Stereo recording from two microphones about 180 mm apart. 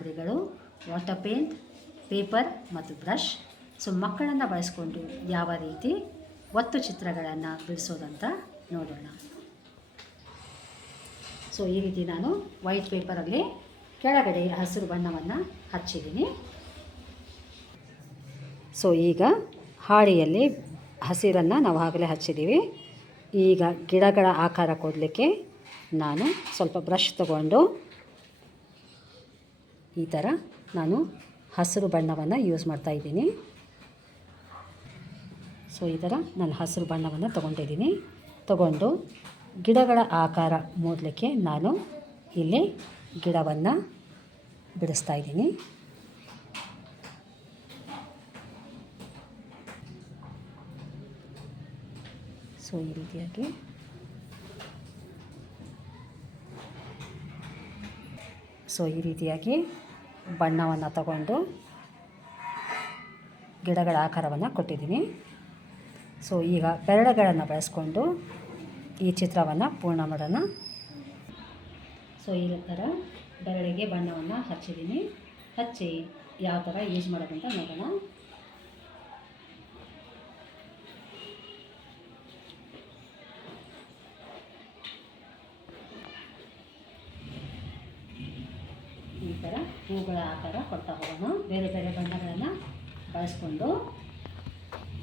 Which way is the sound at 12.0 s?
20° left (ahead or behind).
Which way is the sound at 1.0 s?
5° left (ahead or behind).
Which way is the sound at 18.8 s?
5° left (ahead or behind).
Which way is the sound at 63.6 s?
15° right (ahead or behind).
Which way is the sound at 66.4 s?
15° right (ahead or behind).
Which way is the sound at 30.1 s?
Centre (ahead or behind).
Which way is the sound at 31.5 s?
5° right (ahead or behind).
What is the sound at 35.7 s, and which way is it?
Speech, 5° right (ahead or behind).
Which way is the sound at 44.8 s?
15° right (ahead or behind).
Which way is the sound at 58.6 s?
20° right (ahead or behind).